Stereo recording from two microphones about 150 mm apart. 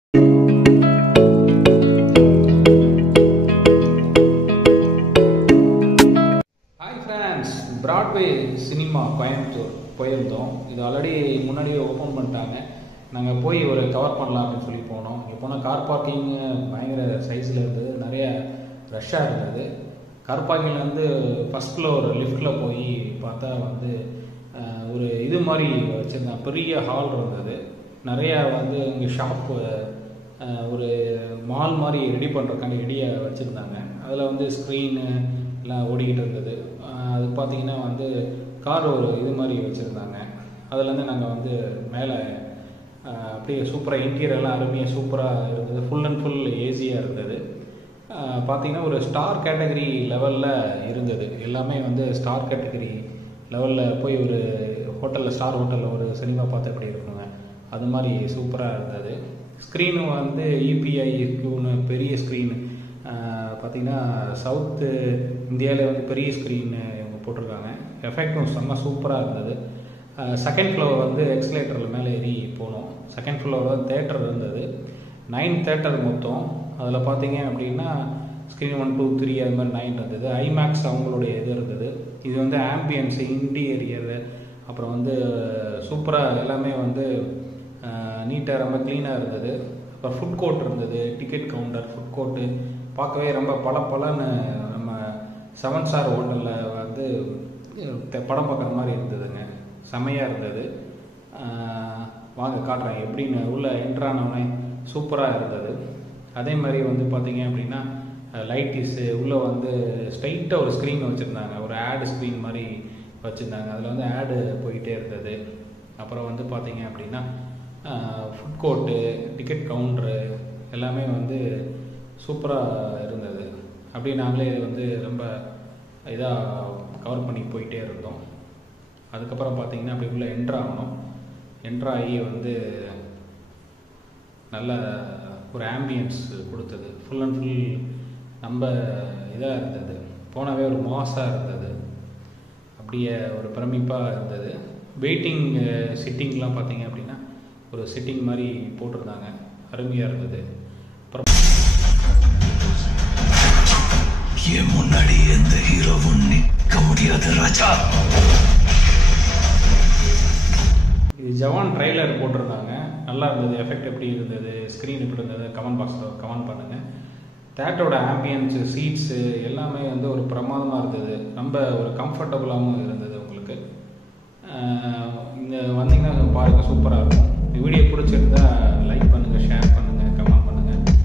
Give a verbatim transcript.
Broadway cinema Coimbatore போயிருந்தோம். இது already முன்னாடியே ஓப்பன் பண்ணிட்டாங்க. நாங்கள் போய் ஒரு கவர் பண்ணலாம் அப்படின்னு சொல்லி போனோம். இங்கே போனால் கார் பார்க்கிங் பயங்கர சைஸில் இருந்தது, நிறைய ரஷ்ஷாக இருந்தது. கார் பார்க்கிங்கில் வந்து ஃபஸ்ட் ஃப்ளோர் லிஃப்ட்டில் போய் பார்த்தா வந்து ஒரு இது மாதிரி வச்சுருந்தேன், பெரிய ஹால் இருந்தது. நிறையா வந்து இங்கே ஷாப்பு ஒரு மால் மாதிரி ரெடி பண்ணுறதுக்கான ரெடியை வச்சுருந்தாங்க. அதில் வந்து ஸ்க்ரீனு எல்லாம் ஓடிக்கிட்டு இருந்தது. அது பார்த்திங்கன்னா வந்து கார் ஒரு இது மாதிரி வச்சுருந்தாங்க. அதுலேருந்து நாங்கள் வந்து மேலே அப்படியே சூப்பராக இன்டீரியர்லாம் அருமையாக சூப்பராக இருந்தது. ஃபுல் அண்ட் ஃபுல் ஏசியாக இருந்தது. பார்த்திங்கன்னா ஒரு ஸ்டார் கேட்டகரி லெவலில் இருந்தது. எல்லாமே வந்து ஸ்டார் கேட்டகரி லெவலில் போய் ஒரு ஹோட்டலில் ஸ்டார் ஹோட்டலில் ஒரு சினிமா பார்த்து எப்படி இருக்குங்க அது மாதிரி சூப்பராக இருந்தது. ஸ்க்ரீனும் வந்து இபிஐக்குன்னு பெரிய ஸ்க்ரீனு பார்த்திங்கன்னா சவுத்து இந்தியாவில் வந்து பெரிய ஸ்க்ரீனு இவங்க போட்டிருக்காங்க. எஃபெக்டும் செம்ம சூப்பராக இருந்தது. செகண்ட் ஃப்ளோர் வந்து எக்ஸ்கலேட்டரில் மேலே ஏறி போனோம். செகண்ட் ஃப்ளோர் வந்து தேட்டர் இருந்தது. நைன் தேட்டர் மொத்தம். அதில் பார்த்தீங்க அப்படின்னா ஸ்க்ரீன் ஒன் டூ த்ரீ அது மாதிரி நைன் இருந்தது. ஐமேக்ஸ் அவங்களுடைய இது இருந்தது. இது வந்து ஆம்பியன்ஸ், இன்டீரியர், அப்புறம் வந்து சூப்பராக எல்லாமே வந்து நீட்டாக ரொம்ப க்ளீனாக இருந்தது. அப்புறம் ஃபுட் கோர்ட் இருந்தது, டிக்கெட் கவுண்டர், ஃபுட் கோர்ட்டு பார்க்கவே ரொம்ப பல பலன்னு நம்ம செவன் ஸ்டார் ஹோட்டலில் வந்து படம் பார்க்குற மாதிரி இருந்ததுங்க. செமையாக இருந்தது. வாங்க காட்டுறேன் எப்படின்னு. உள்ளே என்ட்ரானவனே சூப்பராக இருந்தது. அதே மாதிரி வந்து பார்த்திங்க அப்படின்னா லைட்டிஸு உள்ளே வந்து ஸ்ட்ரைட்டாக ஒரு ஸ்க்ரீன் வச்சுருந்தாங்க. ஒரு ஆடு ஸ்க்ரீன் மாதிரி வச்சுருந்தாங்க. அதில் வந்து ஆடு போய்கிட்டே இருந்தது. அப்புறம் வந்து பார்த்திங்க அப்படின்னா ஃபுட் கோர்ட்டு, டிக்கெட் கவுண்ட்ரு எல்லாமே வந்து சூப்பராக இருந்தது. அப்படி நாங்களே வந்து ரொம்ப இதாக கவர் பண்ணி போயிட்டே இருந்தோம். அதுக்கப்புறம் பார்த்திங்கன்னா அப்படி உள்ள என்ட்ராகணும். என்ட்ராகி வந்து நல்ல ஒரு ஆம்பியன்ஸ் கொடுத்தது. ஃபுல் அண்ட் ஃபுல் நம்ம இதாக இருந்தது. போனவே ஒரு மாஸாக இருந்தது. அப்படியே ஒரு பிரமிப்பாக இருந்தது. வெயிட்டிங் சிட்டிங்லாம் பார்த்திங்க அப்படின்னா ஒரு சிட்டிங் மாதிரி போட்டிருந்தாங்க. அருமையாக இருந்தது. அப்புறம் என் முன்னாடி எந்த ஹீரோவும் நிற்க முடியாது ராஜா. இது ஜவான் ட்ரெய்லர் போட்டிருந்தாங்க. நல்லா இருந்தது. எஃபெக்ட் எப்படி இருந்தது, ஸ்க்ரீன் எப்படி இருந்தது கமெண்ட் பாக்ஸில் கமெண்ட் பண்ணுங்கள். தேட்டரோட ஆம்பியன்ஸு, சீட்ஸு எல்லாமே வந்து ஒரு பிரமாதமாக இருந்தது. ரொம்ப ஒரு கம்ஃபர்டபுளாகவும் இருந்தது. உங்களுக்கு இந்த வந்தீங்கன்னா பாருங்கள், சூப்பராக இருக்கும். இந்த வீடியோ பிடிச்சிருந்தா லைக் பண்ணுங்கள், ஷேர் பண்ணுங்கள்.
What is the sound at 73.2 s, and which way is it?
A man's voice, 15° right (ahead or behind).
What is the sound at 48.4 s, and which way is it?
A man's voice, 15° right (ahead or behind).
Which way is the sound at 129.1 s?
10° right (ahead or behind).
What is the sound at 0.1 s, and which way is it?
Music, centre (ahead or behind).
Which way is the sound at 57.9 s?
20° right (ahead or behind).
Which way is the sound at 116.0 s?
10° right (ahead or behind).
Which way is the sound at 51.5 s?
30° right (ahead or behind).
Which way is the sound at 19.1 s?
25° right (ahead or behind).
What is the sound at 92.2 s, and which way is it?
A man's voice, 15° right (ahead or behind).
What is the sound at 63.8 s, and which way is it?
A man's voice, 15° right (ahead or behind).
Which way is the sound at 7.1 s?
30° right (ahead or behind).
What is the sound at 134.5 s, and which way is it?
A man's voice, 10° right (ahead or behind).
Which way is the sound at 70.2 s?
15° right (ahead or behind).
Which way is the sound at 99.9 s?
15° right (ahead or behind).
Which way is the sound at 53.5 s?
20° right (ahead or behind).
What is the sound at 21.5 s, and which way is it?
A man's voice, 20° right (ahead or behind).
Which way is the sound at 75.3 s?
15° right (ahead or behind).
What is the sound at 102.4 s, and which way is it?
A man's voice, 15° right (ahead or behind).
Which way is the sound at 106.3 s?
15° right (ahead or behind).